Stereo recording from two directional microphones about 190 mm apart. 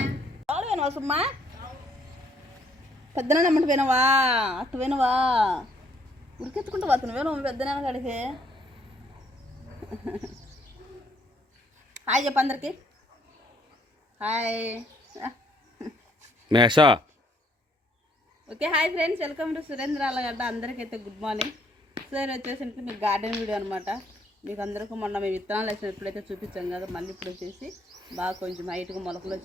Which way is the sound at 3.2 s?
40° right (ahead or behind).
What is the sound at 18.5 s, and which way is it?
A woman's voice, 5° right (ahead or behind).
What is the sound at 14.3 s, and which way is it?
A woman's voice, 35° right (ahead or behind).